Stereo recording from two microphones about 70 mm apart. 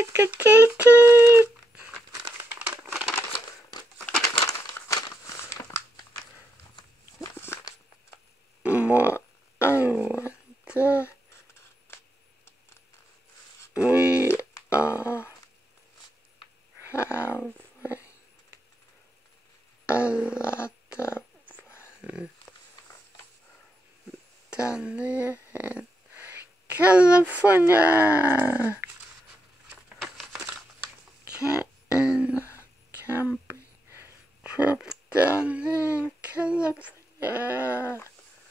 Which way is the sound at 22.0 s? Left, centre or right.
Centre.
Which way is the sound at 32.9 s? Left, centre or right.
Right.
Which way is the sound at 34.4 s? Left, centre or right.
Right.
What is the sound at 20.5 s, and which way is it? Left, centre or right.
Dog, left.